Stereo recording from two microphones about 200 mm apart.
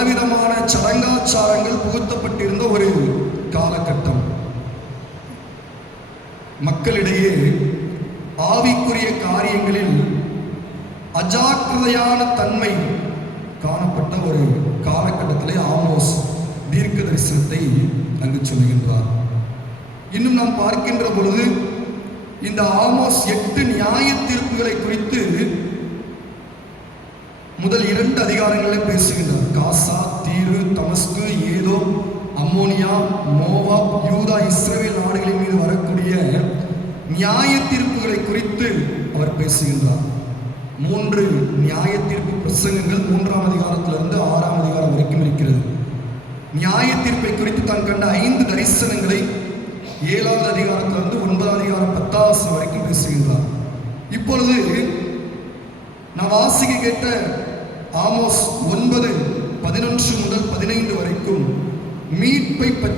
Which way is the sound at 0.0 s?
50° right (ahead or behind).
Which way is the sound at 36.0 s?
50° right (ahead or behind).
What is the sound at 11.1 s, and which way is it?
A man's voice, 50° right (ahead or behind).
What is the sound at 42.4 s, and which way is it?
Speech, 50° right (ahead or behind).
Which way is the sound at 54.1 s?
50° right (ahead or behind).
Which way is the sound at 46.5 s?
50° right (ahead or behind).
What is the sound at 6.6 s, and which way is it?
A man's voice, 50° right (ahead or behind).